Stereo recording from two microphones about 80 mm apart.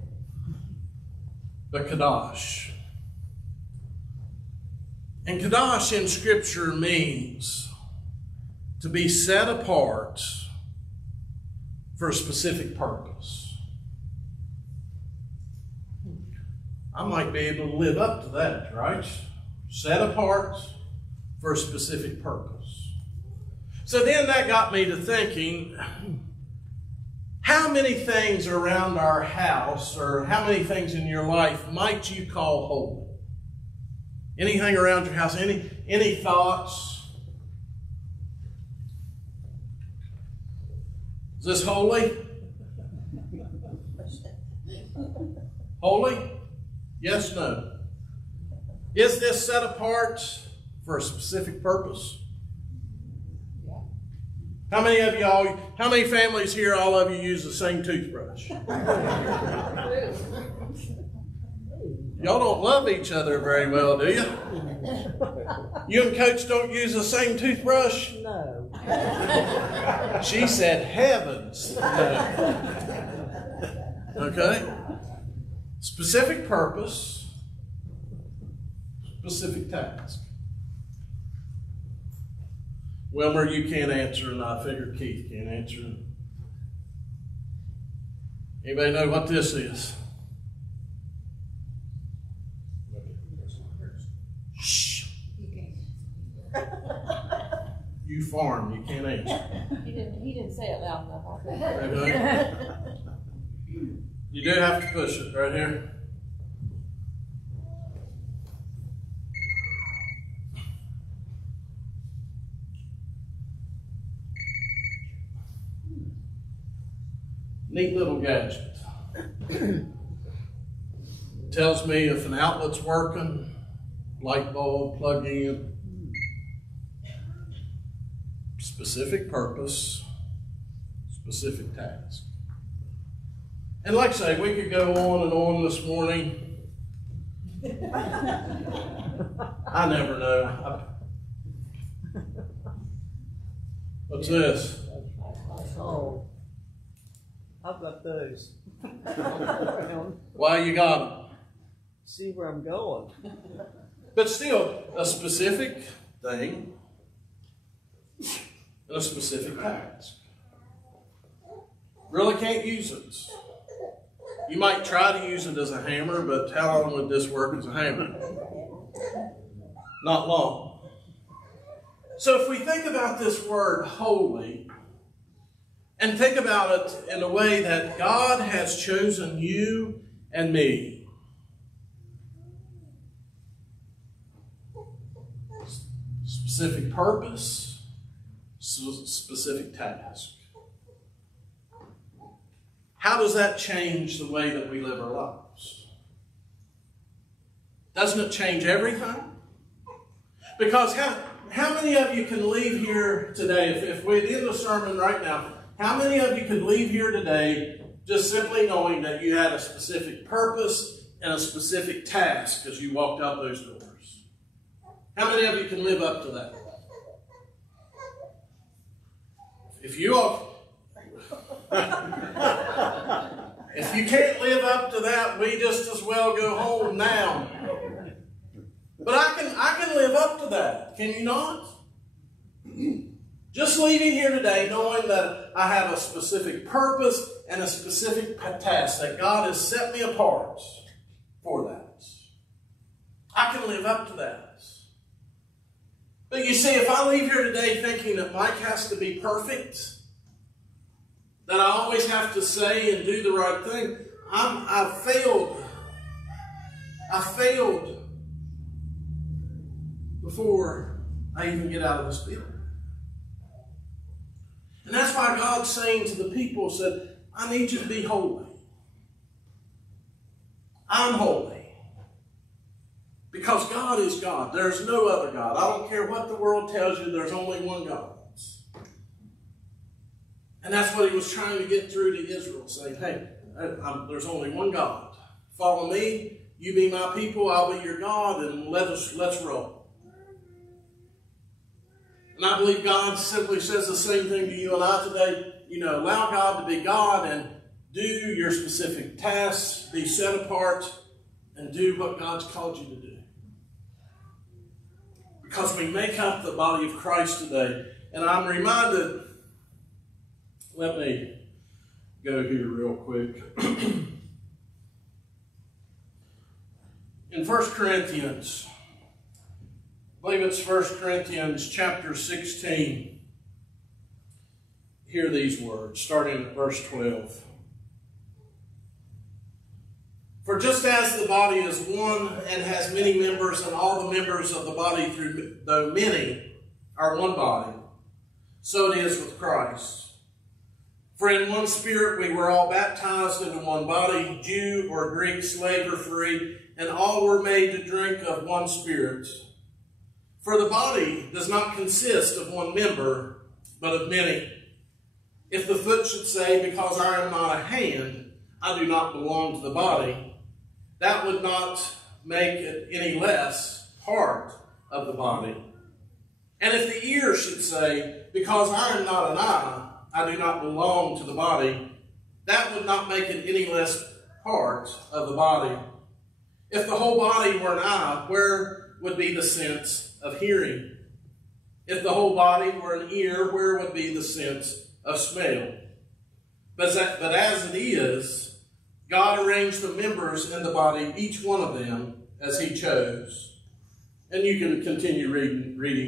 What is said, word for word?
the Kadosh. And Kadosh in Scripture means to be set apart for a specific purpose. I might be able to live up to that, right? Set apart for a specific purpose. So then that got me to thinking, how many things around our house, or how many things in your life might you call holy? Anything around your house? Any, any thoughts? Is this holy? Holy? Yes, no. Is this set apart for a specific purpose? How many of y'all, how many families here, all of you use the same toothbrush? Y'all don't love each other very well, do you? You and Coach don't use the same toothbrush? No. She said, heavens. No. Okay? Specific purpose, specific task. Wilmer, you can't answer, and I figured Keith can't answer. Anybody know what this is? Shh. You farm, you can't answer. He didn't, he didn't say it loud enough. Okay. You do have to push it right here. Neat little gadget. Tells me if an outlet's working, light bulb, plug in. Specific purpose, specific task. And like I say, we could go on and on this morning. I never know. What's this? Oh. I've got those. Why you got them? See where I'm going. But still, a specific thing and a specific task. Really can't use it. You might try to use it as a hammer, but how long would this work as a hammer? Not long. So if we think about this word holy, and think about it in a way that God has chosen you and me. Specific purpose, specific task. How does that change the way that we live our lives? Doesn't it change everything? Because how, how many of you can leave here today, if, if we'd end the sermon right now, how many of you could leave here today just simply knowing that you had a specific purpose and a specific task as you walked out those doors? How many of you can live up to that? If you are, if you can't live up to that, we just as well go home now. But I can, I can live up to that. Can you not? Just leaving here today knowing that I have a specific purpose and a specific task, that God has set me apart for that. I can live up to that. But you see, if I leave here today thinking that Mike has to be perfect, that I always have to say and do the right thing, I'm, I've failed. I failed before I even get out of this building. And that's why God's saying to the people, said, I need you to be holy. I'm holy. Because God is God. There's no other God. I don't care what the world tells you, there's only one God. And that's what he was trying to get through to Israel, saying, hey, I'm, there's only one God. Follow me, you be my people, I'll be your God, and let us, let's roll. And I believe God simply says the same thing to you and I today. You know, allow God to be God and do your specific tasks, be set apart, and do what God's called you to do. Because we make up the body of Christ today. And I'm reminded, let me go here real quick. In First Corinthians, I believe it's First Corinthians chapter sixteen. Hear these words, starting at verse twelve. For just as the body is one and has many members, and all the members of the body, through though many, are one body, so it is with Christ. For in one Spirit we were all baptized into one body, Jew or Greek, slave or free, and all were made to drink of one Spirit. For the body does not consist of one member, but of many. If the foot should say, because I am not a hand, I do not belong to the body, that would not make it any less part of the body. And if the ear should say, because I am not an eye, I do not belong to the body, that would not make it any less part of the body. If the whole body were an eye, where would be the sense of hearing? If the whole body were an ear, where would be the sense of smell? But as it is, God arranged the members in the body, each one of them, as he chose. And you can continue reading. reading.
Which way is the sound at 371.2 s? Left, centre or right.
Centre.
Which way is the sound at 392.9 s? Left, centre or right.
Centre.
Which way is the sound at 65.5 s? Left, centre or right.
Centre.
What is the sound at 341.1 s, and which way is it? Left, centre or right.
A man's voice, centre.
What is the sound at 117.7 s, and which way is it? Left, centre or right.
A man's voice, centre.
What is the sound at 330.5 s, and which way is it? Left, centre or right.
A man's voice, centre.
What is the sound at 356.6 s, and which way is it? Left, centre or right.
A man's voice, centre.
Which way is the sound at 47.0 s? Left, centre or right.
Centre.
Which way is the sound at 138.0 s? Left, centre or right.
Centre.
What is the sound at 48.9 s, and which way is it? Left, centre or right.
A man's voice, centre.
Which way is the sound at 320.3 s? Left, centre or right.
Centre.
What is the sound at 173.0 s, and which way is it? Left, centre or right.
A man's voice, centre.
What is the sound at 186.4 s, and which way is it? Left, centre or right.
A man's voice, centre.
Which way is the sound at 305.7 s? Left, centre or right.
Centre.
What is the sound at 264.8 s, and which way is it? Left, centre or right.
A man's voice, centre.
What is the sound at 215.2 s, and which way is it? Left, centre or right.
A man's voice, centre.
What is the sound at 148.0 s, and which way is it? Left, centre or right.
Speech, right.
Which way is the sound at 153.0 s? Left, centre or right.
Centre.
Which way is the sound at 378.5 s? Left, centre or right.
Centre.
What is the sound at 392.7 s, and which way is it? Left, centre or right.
A man's voice, centre.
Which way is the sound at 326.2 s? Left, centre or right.
Centre.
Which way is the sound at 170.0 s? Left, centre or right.
Centre.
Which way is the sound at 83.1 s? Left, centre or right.
Centre.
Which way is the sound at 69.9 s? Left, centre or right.
Centre.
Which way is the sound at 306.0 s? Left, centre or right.
Centre.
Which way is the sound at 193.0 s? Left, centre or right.
Centre.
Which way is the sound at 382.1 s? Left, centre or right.
Centre.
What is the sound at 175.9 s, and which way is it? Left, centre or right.
A man's voice, centre.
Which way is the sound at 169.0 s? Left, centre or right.
Centre.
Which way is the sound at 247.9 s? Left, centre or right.
Centre.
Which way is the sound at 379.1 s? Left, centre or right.
Centre.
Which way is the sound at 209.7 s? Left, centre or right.
Centre.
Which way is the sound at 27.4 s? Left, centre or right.
Centre.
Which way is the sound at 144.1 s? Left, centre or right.
Centre.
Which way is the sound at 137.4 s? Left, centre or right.
Centre.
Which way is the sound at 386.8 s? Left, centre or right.
Centre.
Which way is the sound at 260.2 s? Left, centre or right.
Centre.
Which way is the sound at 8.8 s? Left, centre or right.
Centre.